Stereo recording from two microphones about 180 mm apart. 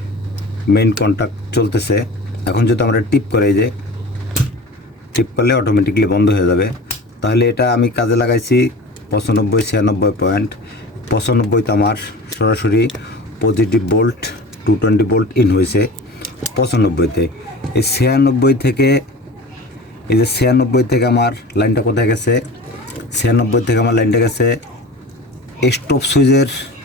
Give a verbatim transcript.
Main contact চলতেছে। এখন যদি আমরা টিপ করে যে টিপ করলে অটোমেটিকলি বন্ধ হয়ে যাবে। তাহলে এটা আমি কাজে লাগাইছি পঁচানব্বই ছিয়ানব্বই পয়েন্ট পঁচানব্বইতে আমার সরাসরি positive volt two twenty volt in হয়েছে পঁচানব্বইতে। এই ছিয়ানব্বই থেকে এই যে ছিয়ানব্বই থেকে আমার লাইনটা কোথায় গেছে, ছিয়ানব্বই থেকে আমার লাইনটা গেছে স্টপ সুইচের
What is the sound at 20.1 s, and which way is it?
Speech, 65° left (ahead or behind).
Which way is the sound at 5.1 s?
70° left (ahead or behind).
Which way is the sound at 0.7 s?
65° left (ahead or behind).